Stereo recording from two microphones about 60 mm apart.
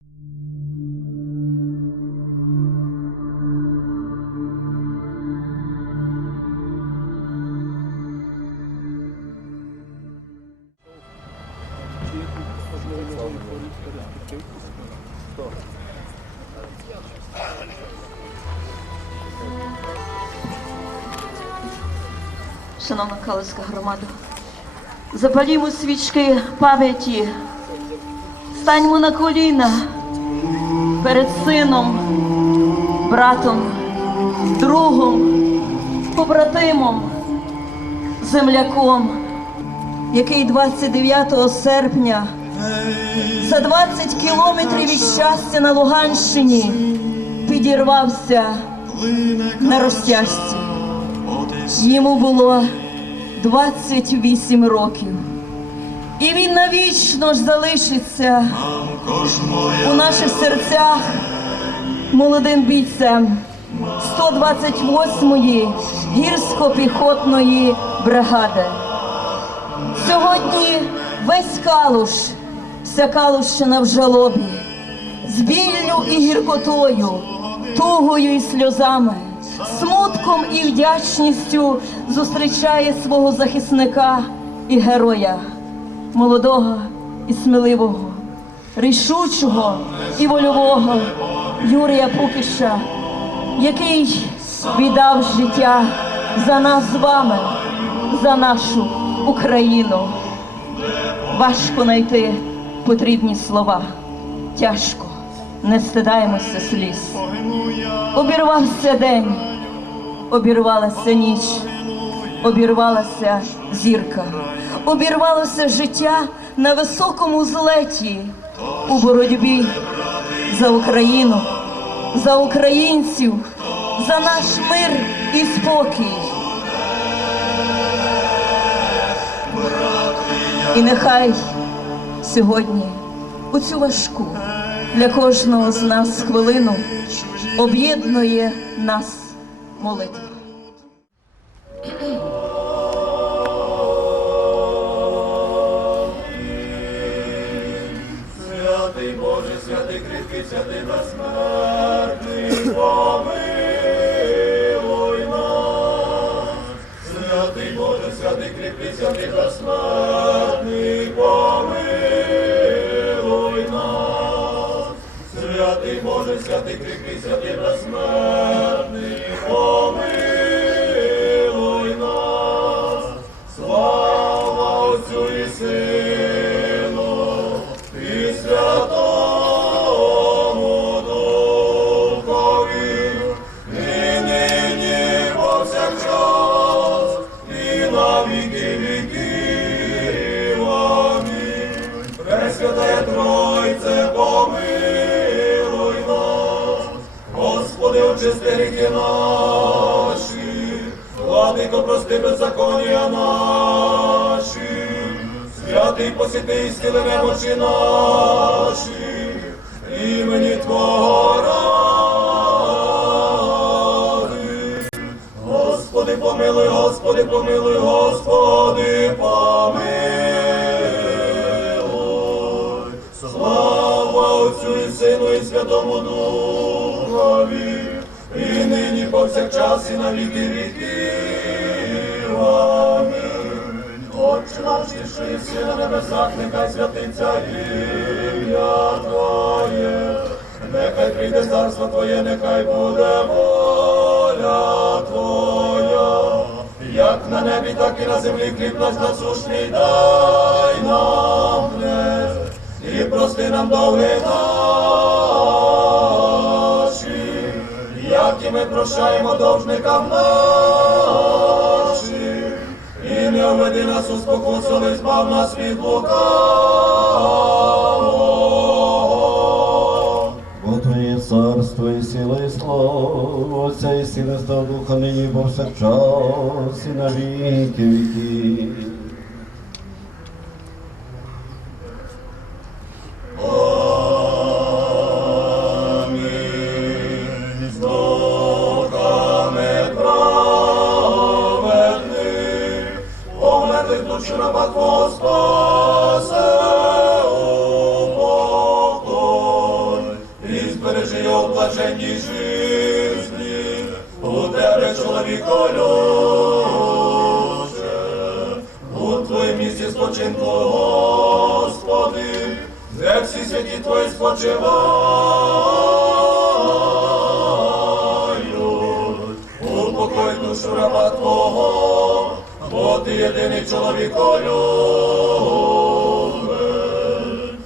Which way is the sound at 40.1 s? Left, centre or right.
Left.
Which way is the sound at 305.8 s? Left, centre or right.
Right.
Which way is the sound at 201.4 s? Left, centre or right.
Right.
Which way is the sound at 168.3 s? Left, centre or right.
Left.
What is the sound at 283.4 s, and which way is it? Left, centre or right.
Music, right.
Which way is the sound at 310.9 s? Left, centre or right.
Right.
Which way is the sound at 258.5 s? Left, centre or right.
Right.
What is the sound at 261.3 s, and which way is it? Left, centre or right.
Choir, right.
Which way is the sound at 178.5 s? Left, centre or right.
Right.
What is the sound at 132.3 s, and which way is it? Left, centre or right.
A man's voice, left.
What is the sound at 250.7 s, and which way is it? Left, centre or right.
Choir, right.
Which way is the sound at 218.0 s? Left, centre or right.
Right.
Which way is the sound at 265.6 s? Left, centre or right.
Right.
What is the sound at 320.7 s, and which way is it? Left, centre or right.
Music, right.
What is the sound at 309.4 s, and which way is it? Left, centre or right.
Chant, right.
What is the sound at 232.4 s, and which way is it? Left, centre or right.
Chant, right.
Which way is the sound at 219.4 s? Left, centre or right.
Right.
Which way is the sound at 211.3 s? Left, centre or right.
Right.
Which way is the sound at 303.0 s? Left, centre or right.
Right.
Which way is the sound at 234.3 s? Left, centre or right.
Right.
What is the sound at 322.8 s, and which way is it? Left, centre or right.
Music, right.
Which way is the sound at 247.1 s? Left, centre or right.
Right.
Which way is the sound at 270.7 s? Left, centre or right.
Right.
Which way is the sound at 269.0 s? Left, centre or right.
Right.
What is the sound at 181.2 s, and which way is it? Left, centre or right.
Choir, centre.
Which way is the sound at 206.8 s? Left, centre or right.
Right.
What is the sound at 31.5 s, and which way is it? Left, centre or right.
A man's voice, centre.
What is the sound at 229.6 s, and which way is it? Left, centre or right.
Chant, right.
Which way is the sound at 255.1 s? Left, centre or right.
Right.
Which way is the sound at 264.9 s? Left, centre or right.
Right.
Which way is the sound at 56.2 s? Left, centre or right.
Left.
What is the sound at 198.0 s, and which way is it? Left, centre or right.
A capella, right.